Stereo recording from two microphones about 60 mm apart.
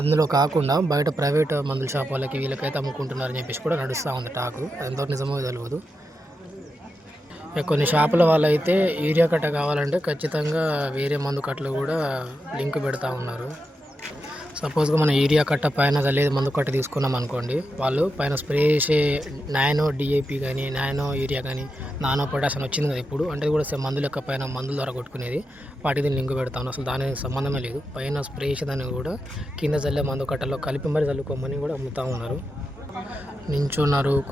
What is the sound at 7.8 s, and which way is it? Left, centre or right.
Speech, right.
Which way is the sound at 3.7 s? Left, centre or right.
Right.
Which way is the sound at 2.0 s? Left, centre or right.
Right.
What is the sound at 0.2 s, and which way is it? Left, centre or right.
Speech, right.